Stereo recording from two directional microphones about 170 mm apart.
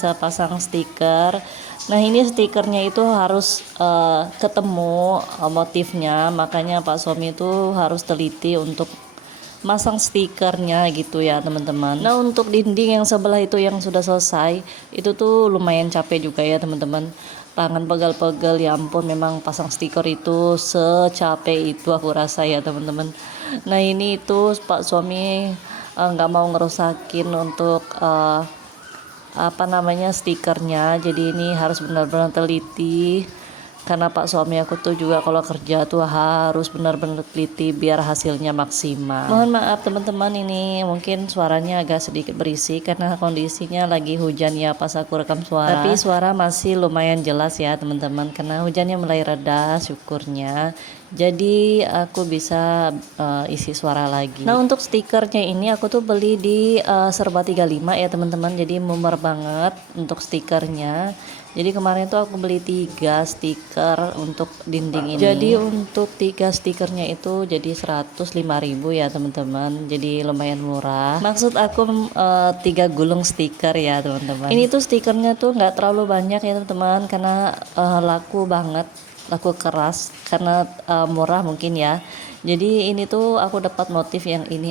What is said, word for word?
Saya pasang stiker. Nah, ini stikernya itu harus uh, ketemu uh, motifnya, makanya Pak suami itu harus teliti untuk masang stikernya gitu ya teman-teman. Nah, untuk dinding yang sebelah itu yang sudah selesai, itu tuh lumayan capek juga ya teman-teman. Tangan pegal-pegal, ya ampun, memang pasang stiker itu secapek itu aku rasa ya teman-teman. Nah, ini itu Pak suami nggak uh, mau ngerusakin untuk uh, apa namanya stikernya, jadi ini harus benar-benar teliti, karena Pak suami aku tuh juga kalau kerja tuh harus benar-benar teliti biar hasilnya maksimal. Mohon maaf teman-teman, ini mungkin suaranya agak sedikit berisik karena kondisinya lagi hujan ya pas aku rekam suara, tapi suara masih lumayan jelas ya teman-teman, karena hujannya mulai reda syukurnya, jadi aku bisa uh, isi suara lagi. Nah, untuk stikernya ini aku tuh beli di uh, Serba tiga puluh lima ya teman-teman, jadi mumer banget untuk stikernya. Jadi kemarin tuh aku beli tiga stiker untuk dinding ini. Jadi untuk tiga stikernya itu jadi seratus lima ribu ya teman-teman. Jadi lumayan murah. Maksud aku uh, tiga gulung stiker ya teman-teman. Ini tuh stikernya tuh nggak terlalu banyak ya teman-teman, karena uh, laku banget, laku keras, karena uh, murah mungkin ya. Jadi ini tuh aku dapat motif yang ini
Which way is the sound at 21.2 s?
45° right (ahead or behind).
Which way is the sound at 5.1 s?
40° right (ahead or behind).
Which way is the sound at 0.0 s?
40° right (ahead or behind).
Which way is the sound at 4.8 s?
25° right (ahead or behind).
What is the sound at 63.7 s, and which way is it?
Speech, 40° right (ahead or behind).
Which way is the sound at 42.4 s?
40° right (ahead or behind).